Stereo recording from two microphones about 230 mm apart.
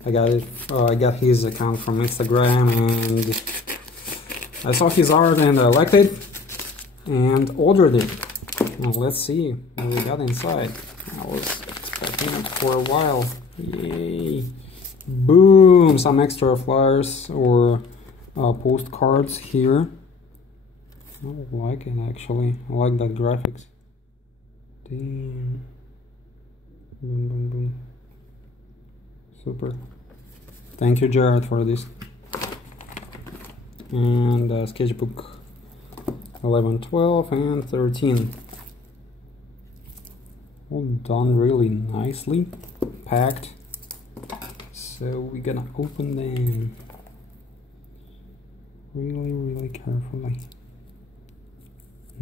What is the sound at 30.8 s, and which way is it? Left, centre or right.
Speech, left.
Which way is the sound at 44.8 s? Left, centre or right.
Left.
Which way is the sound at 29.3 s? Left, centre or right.
Left.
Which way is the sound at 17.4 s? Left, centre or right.
Left.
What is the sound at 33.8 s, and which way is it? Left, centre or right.
Speech, left.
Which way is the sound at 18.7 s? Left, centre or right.
Left.